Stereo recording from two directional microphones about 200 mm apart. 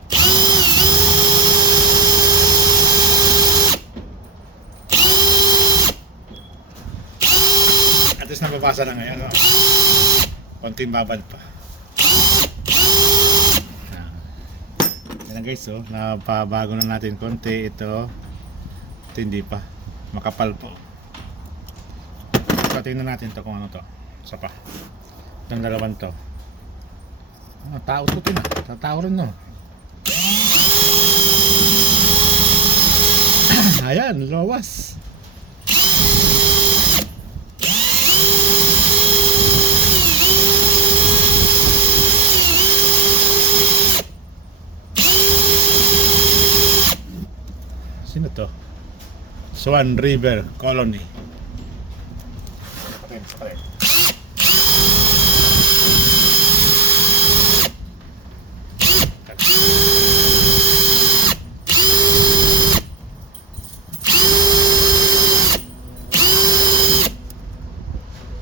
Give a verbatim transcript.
At least nababasa na ngayon. No? Konting babad pa. Yan guys, oh, napabago na natin konti ito. Ito hindi pa. Makapal po. So, tingnan natin to kung ano to. Isa pa. Itong dalawan to. Ah, tao to din ah. Tao rin no. Ayan, lawas. Sino to? Swan River Colony. Okay, okay.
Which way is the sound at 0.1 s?
20° right (ahead or behind).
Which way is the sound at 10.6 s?
55° right (ahead or behind).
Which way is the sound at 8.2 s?
55° right (ahead or behind).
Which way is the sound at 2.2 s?
20° right (ahead or behind).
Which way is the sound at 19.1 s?
55° right (ahead or behind).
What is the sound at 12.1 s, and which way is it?
Drill, 20° right (ahead or behind).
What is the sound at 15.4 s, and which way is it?
Speech, 55° right (ahead or behind).